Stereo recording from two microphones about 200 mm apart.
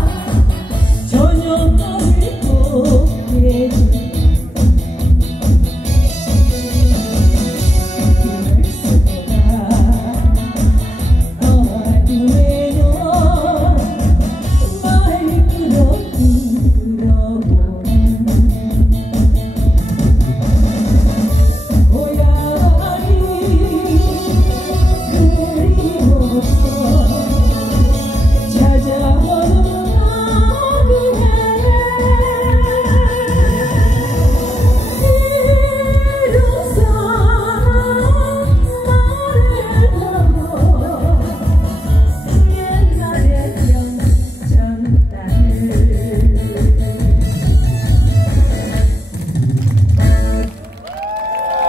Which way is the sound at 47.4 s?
55° left (ahead or behind).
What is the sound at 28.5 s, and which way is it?
Music, 35° left (ahead or behind).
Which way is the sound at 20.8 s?
35° left (ahead or behind).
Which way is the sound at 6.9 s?
35° left (ahead or behind).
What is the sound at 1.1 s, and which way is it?
Music, 30° left (ahead or behind).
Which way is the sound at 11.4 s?
35° left (ahead or behind).